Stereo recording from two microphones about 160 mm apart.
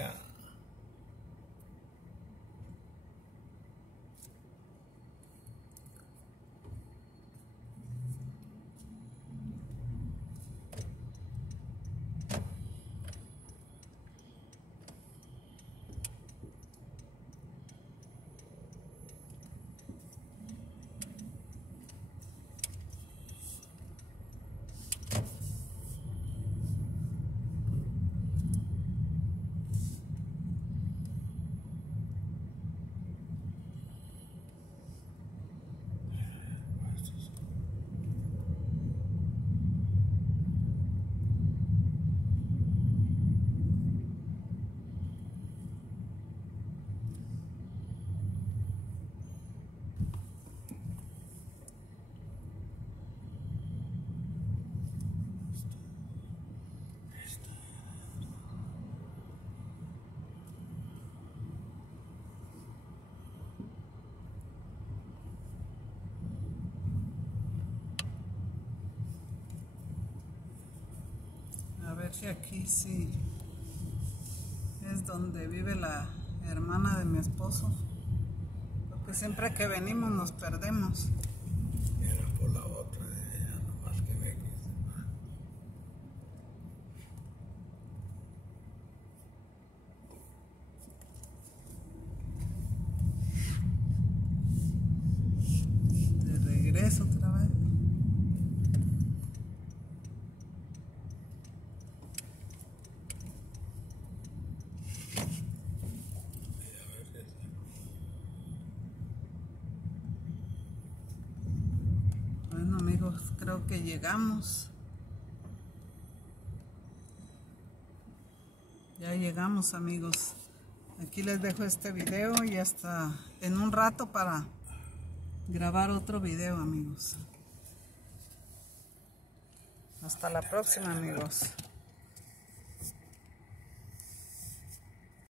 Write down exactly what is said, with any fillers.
A ver si aquí sí es donde vive la hermana de mi esposo, porque siempre que venimos nos perdemos. Era por la otra, ya nomás que me quise. De regreso otra vez. Creo que llegamos. Ya llegamos, amigos. Aquí les dejo este video y hasta en un rato para grabar otro video, amigos. Hasta la próxima, amigos.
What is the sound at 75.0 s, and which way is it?
A man's voice, 15° left (ahead or behind).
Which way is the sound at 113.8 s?
20° left (ahead or behind).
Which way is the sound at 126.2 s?
10° left (ahead or behind).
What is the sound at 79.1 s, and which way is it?
A man's voice, 15° left (ahead or behind).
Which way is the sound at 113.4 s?
15° left (ahead or behind).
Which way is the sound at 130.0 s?
10° left (ahead or behind).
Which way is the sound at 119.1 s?
15° left (ahead or behind).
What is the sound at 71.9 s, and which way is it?
Speech, centre (ahead or behind).